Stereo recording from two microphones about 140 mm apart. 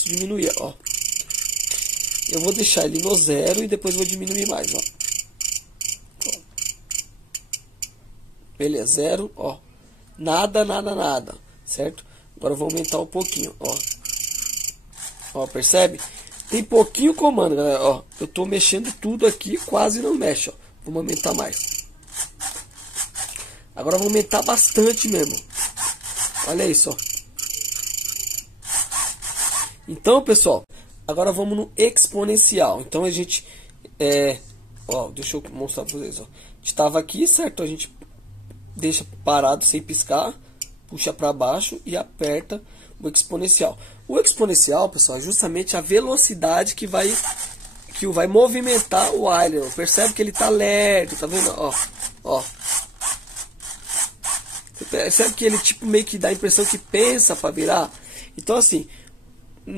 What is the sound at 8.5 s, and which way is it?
A man's voice, 10° right (ahead or behind).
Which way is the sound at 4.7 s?
35° right (ahead or behind).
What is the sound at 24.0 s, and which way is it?
Speech, 5° right (ahead or behind).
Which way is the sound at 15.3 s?
10° right (ahead or behind).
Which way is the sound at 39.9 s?
10° right (ahead or behind).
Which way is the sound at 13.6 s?
30° right (ahead or behind).